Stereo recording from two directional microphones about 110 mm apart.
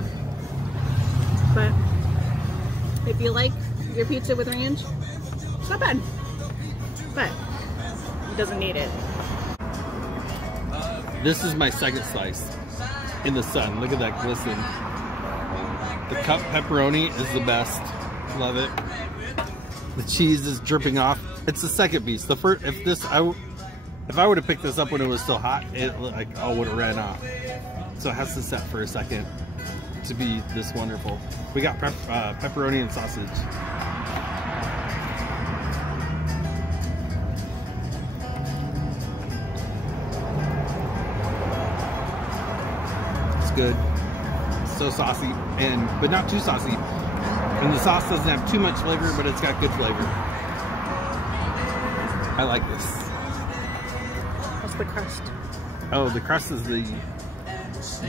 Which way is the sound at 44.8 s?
35° right (ahead or behind).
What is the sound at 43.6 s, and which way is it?
Speech, 25° right (ahead or behind).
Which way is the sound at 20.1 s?
35° right (ahead or behind).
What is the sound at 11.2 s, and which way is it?
Speech, 40° right (ahead or behind).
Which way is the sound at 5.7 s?
25° right (ahead or behind).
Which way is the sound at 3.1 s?
30° right (ahead or behind).